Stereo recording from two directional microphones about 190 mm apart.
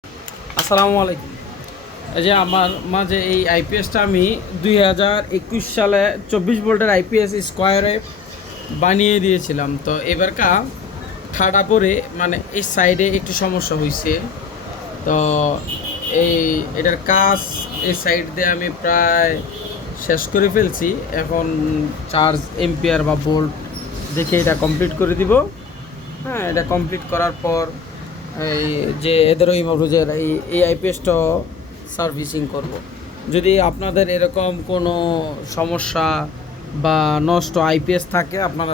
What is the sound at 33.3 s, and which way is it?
Speech, 35° left (ahead or behind).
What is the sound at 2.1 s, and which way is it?
Speech, 30° left (ahead or behind).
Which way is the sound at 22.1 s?
25° left (ahead or behind).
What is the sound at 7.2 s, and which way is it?
Speech, 20° left (ahead or behind).